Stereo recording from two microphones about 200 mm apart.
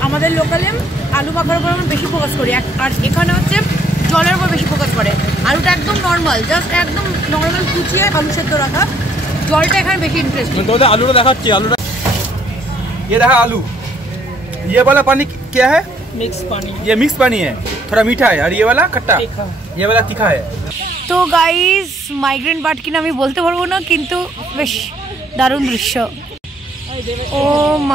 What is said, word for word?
আমাদের লোকালে আলু মাখার উপর আমরা বেশি ফোকাস করি, আর এখানে হচ্ছে জলের উপর বেশি ফোকাস করে। আলুটা একদম নর্মাল, জাস্ট একদম নর্মাল কুচিয়ে আলু সেদ্ধ রাখা, জলটা এখানে বেশি ইন্টারেস্টিং। তোদের আলুটা দেখাচ্ছি, আলুটা ये रहा आलू, ये वाला पानी क्या है? मिक्स पानी। ये मिक्स पानी है, थोड़ा मीठा है, और ये वाला खट्टा, ये वाला तीखा है। तो गाइस माइग्रेंट बार्ड किना আমি বলতে পারবো না, কিন্তু বেশ দারুণ দৃশ্য। ও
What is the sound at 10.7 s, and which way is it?
Speech, 30° left (ahead or behind).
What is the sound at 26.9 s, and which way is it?
Speech, 30° right (ahead or behind).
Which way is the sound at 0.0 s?
15° left (ahead or behind).